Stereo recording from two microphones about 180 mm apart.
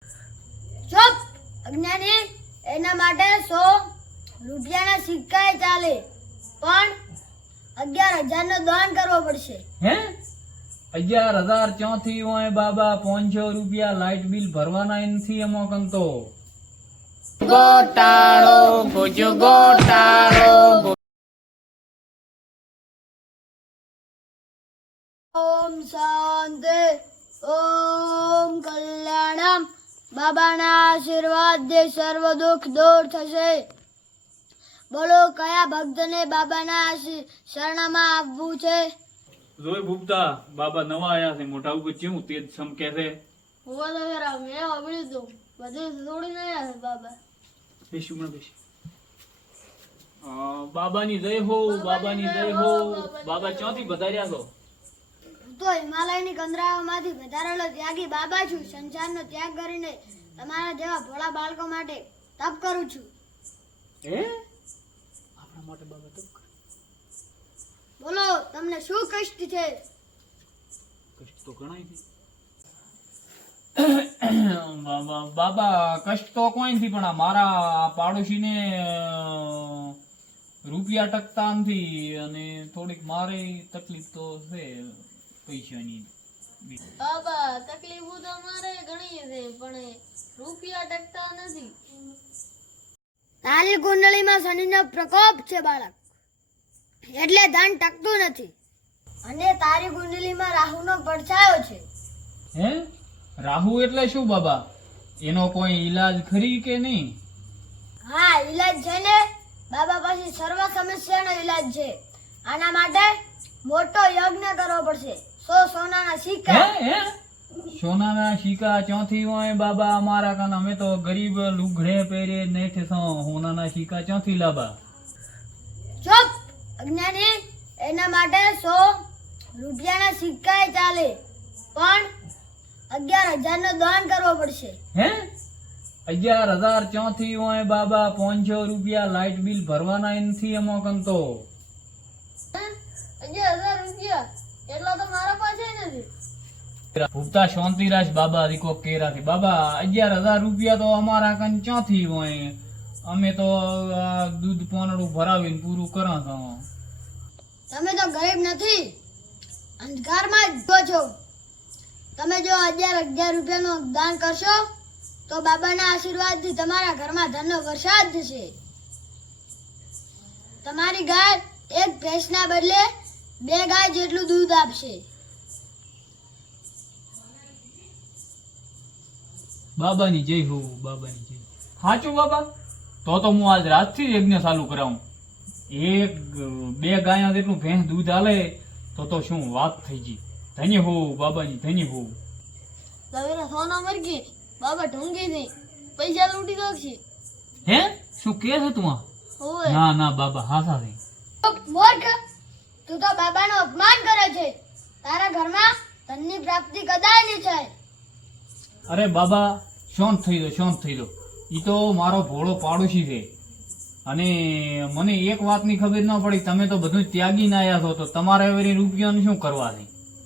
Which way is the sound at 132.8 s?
Centre (ahead or behind).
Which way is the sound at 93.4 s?
55° left (ahead or behind).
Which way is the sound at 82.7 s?
10° left (ahead or behind).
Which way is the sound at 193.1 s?
5° right (ahead or behind).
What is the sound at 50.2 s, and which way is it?
Speech, centre (ahead or behind).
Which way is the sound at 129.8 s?
5° left (ahead or behind).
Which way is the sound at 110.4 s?
5° right (ahead or behind).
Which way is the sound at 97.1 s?
65° left (ahead or behind).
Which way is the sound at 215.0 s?
5° left (ahead or behind).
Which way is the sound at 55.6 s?
Centre (ahead or behind).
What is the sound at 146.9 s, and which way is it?
A man's voice, centre (ahead or behind).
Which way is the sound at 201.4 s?
Centre (ahead or behind).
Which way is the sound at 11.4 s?
10° left (ahead or behind).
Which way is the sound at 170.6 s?
5° right (ahead or behind).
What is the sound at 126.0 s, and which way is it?
A child's voice, 5° left (ahead or behind).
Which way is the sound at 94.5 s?
70° left (ahead or behind).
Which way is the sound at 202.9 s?
5° left (ahead or behind).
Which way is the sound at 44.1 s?
5° left (ahead or behind).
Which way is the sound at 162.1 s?
Centre (ahead or behind).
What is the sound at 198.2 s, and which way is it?
A man's voice, centre (ahead or behind).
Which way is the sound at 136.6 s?
15° left (ahead or behind).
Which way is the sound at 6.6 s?
Centre (ahead or behind).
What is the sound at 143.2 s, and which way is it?
Child singing, 10° right (ahead or behind).